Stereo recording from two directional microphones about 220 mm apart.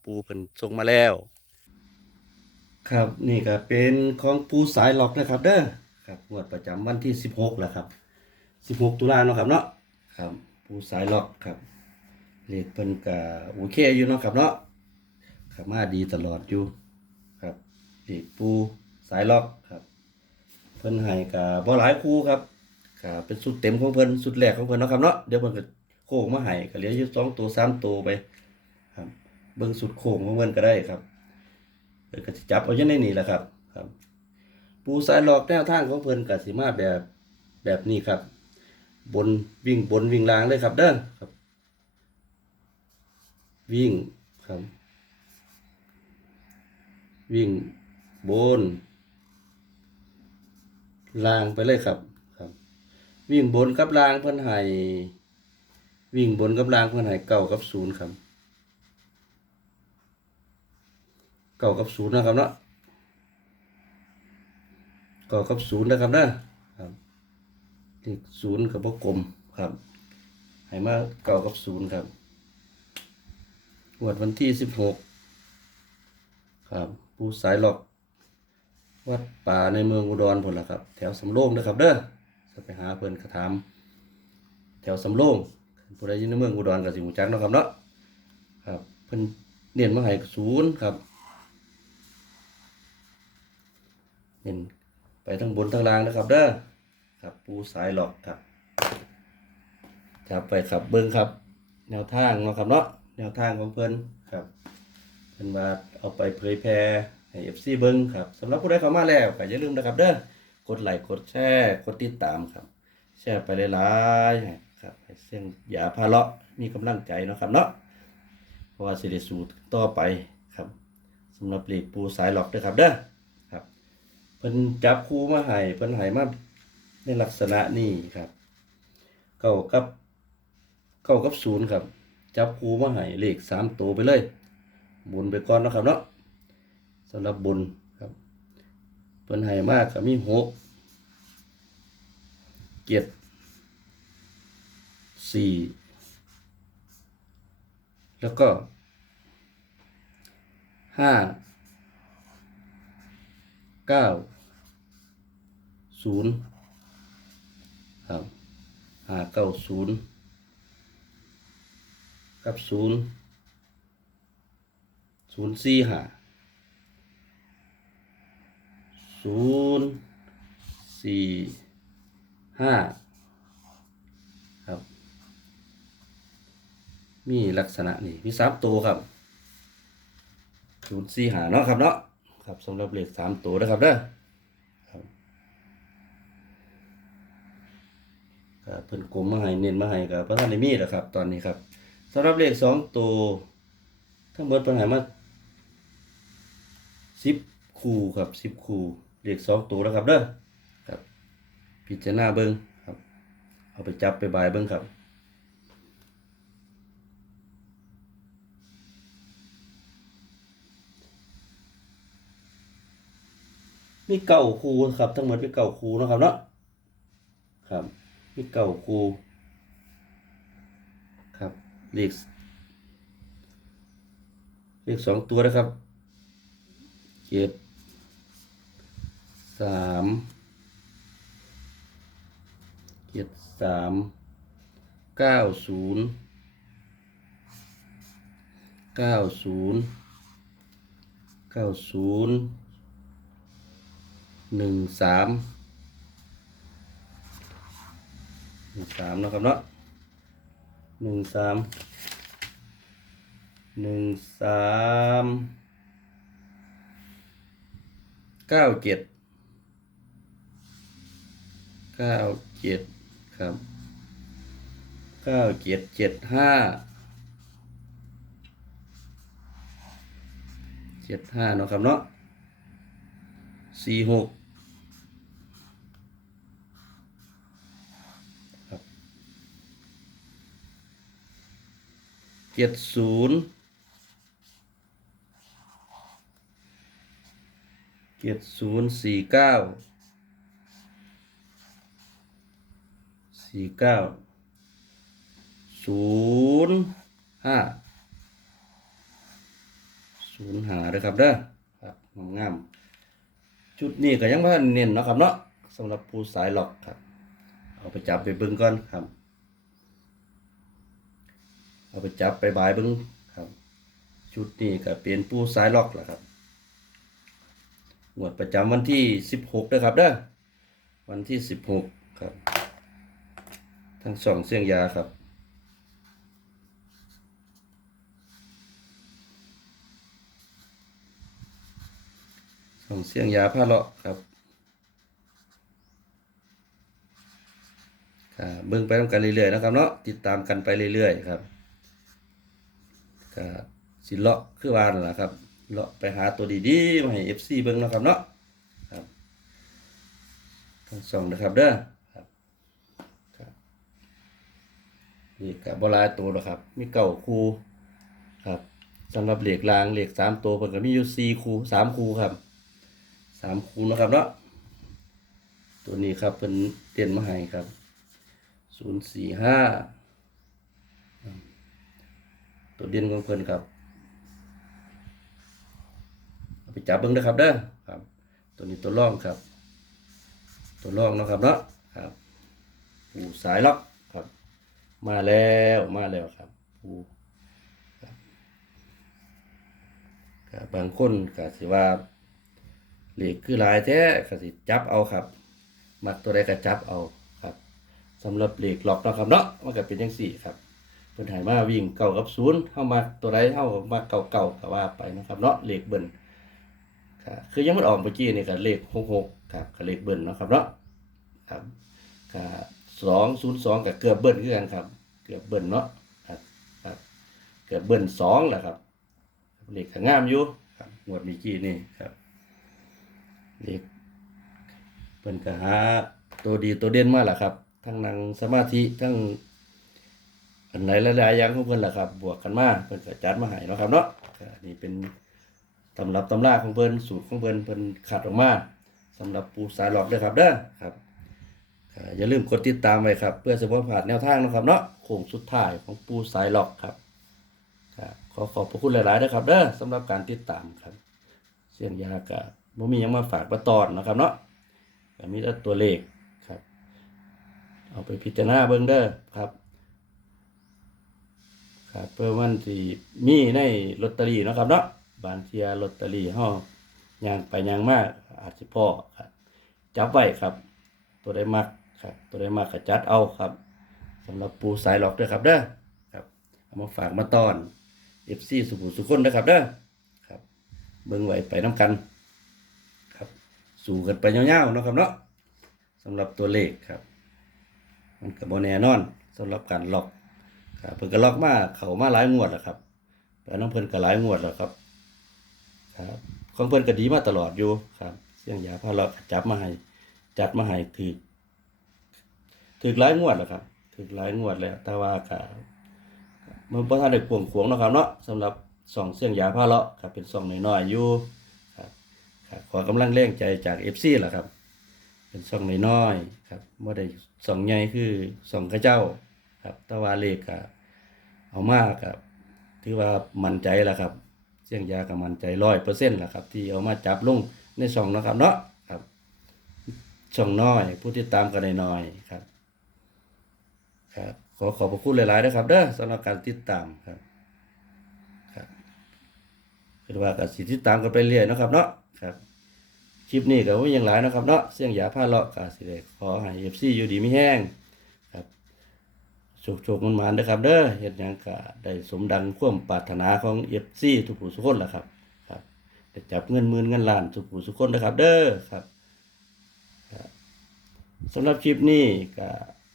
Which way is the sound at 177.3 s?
50° right (ahead or behind).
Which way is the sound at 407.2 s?
30° right (ahead or behind).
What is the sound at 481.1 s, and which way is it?
Speech, 40° right (ahead or behind).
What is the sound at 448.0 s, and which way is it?
Speech, 25° right (ahead or behind).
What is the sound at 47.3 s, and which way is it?
Speech, 50° right (ahead or behind).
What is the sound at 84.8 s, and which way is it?
Speech, 50° right (ahead or behind).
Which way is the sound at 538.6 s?
40° right (ahead or behind).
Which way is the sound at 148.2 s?
50° right (ahead or behind).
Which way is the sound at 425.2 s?
45° right (ahead or behind).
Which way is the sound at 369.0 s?
45° right (ahead or behind).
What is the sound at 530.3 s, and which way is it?
Speech, 35° right (ahead or behind).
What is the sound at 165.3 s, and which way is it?
Speech, 50° right (ahead or behind).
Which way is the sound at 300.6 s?
45° right (ahead or behind).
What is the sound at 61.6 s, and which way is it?
Speech, 50° right (ahead or behind).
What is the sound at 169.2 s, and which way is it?
Speech, 50° right (ahead or behind).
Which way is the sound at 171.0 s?
50° right (ahead or behind).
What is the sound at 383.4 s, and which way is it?
Speech, 40° right (ahead or behind).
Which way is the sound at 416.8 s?
30° right (ahead or behind).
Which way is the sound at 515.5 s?
35° right (ahead or behind).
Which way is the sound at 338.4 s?
45° right (ahead or behind).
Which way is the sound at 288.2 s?
45° right (ahead or behind).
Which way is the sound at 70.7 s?
45° right (ahead or behind).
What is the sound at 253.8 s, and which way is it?
Mantra, 45° right (ahead or behind).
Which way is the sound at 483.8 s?
45° right (ahead or behind).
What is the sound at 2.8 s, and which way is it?
Speech, 40° right (ahead or behind).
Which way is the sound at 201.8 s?
45° right (ahead or behind).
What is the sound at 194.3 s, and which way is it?
Speech, 50° right (ahead or behind).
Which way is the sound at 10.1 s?
40° right (ahead or behind).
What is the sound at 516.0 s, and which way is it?
Speech, 40° right (ahead or behind).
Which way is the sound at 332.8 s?
45° right (ahead or behind).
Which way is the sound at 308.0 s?
45° right (ahead or behind).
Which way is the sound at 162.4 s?
50° right (ahead or behind).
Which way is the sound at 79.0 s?
50° right (ahead or behind).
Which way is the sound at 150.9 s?
50° right (ahead or behind).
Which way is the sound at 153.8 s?
50° right (ahead or behind).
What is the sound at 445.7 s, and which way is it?
Speech, 25° right (ahead or behind).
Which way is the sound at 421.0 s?
45° right (ahead or behind).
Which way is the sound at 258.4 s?
45° right (ahead or behind).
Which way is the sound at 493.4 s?
30° right (ahead or behind).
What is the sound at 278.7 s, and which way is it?
Wild animals, 50° right (ahead or behind).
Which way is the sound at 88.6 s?
50° right (ahead or behind).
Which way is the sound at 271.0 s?
45° right (ahead or behind).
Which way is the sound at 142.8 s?
50° right (ahead or behind).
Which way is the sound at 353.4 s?
30° right (ahead or behind).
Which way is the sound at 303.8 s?
45° right (ahead or behind).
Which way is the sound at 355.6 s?
45° right (ahead or behind).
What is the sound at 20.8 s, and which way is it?
Speech, 45° right (ahead or behind).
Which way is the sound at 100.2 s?
35° right (ahead or behind).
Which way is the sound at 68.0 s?
50° right (ahead or behind).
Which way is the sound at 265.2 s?
50° right (ahead or behind).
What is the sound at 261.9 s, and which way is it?
Speech, 45° right (ahead or behind).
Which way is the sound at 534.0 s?
40° right (ahead or behind).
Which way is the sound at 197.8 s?
45° right (ahead or behind).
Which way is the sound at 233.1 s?
50° right (ahead or behind).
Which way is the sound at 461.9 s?
25° right (ahead or behind).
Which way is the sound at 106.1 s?
50° right (ahead or behind).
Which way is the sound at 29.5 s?
45° right (ahead or behind).